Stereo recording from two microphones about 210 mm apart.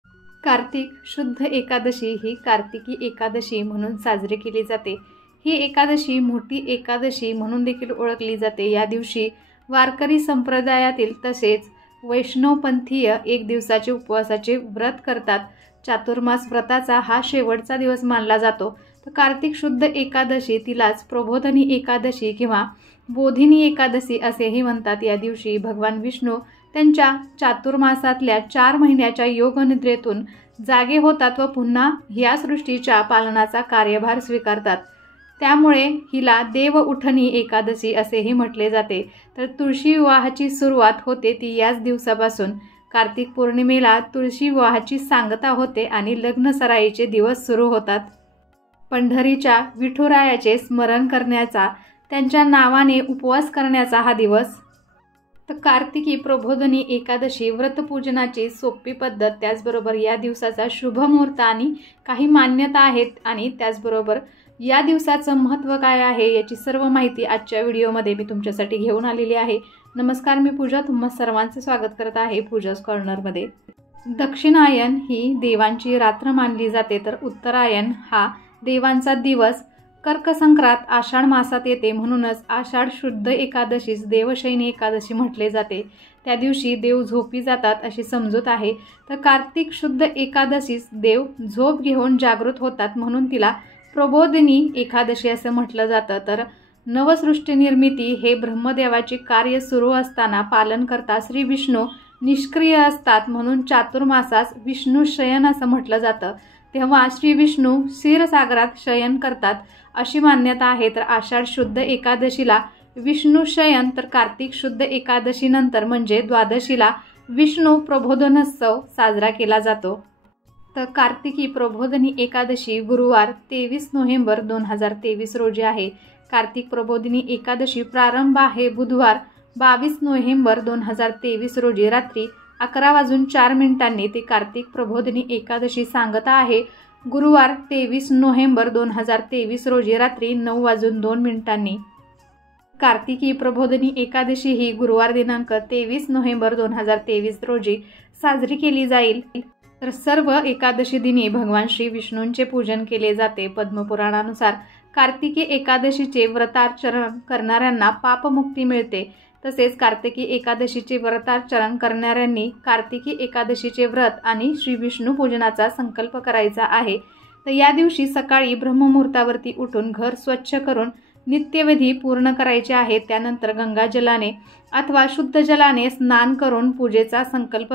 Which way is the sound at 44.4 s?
25° left (ahead or behind).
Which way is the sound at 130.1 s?
20° left (ahead or behind).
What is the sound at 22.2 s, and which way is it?
A woman's voice, 25° left (ahead or behind).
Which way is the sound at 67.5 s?
30° left (ahead or behind).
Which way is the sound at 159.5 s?
25° left (ahead or behind).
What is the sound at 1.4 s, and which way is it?
A woman's voice, 25° left (ahead or behind).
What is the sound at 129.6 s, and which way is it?
A woman's voice, centre (ahead or behind).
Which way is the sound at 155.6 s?
25° left (ahead or behind).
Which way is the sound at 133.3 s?
20° left (ahead or behind).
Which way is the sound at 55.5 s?
30° left (ahead or behind).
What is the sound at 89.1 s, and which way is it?
A woman's voice, 25° left (ahead or behind).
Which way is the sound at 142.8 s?
25° left (ahead or behind).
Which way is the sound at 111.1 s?
25° left (ahead or behind).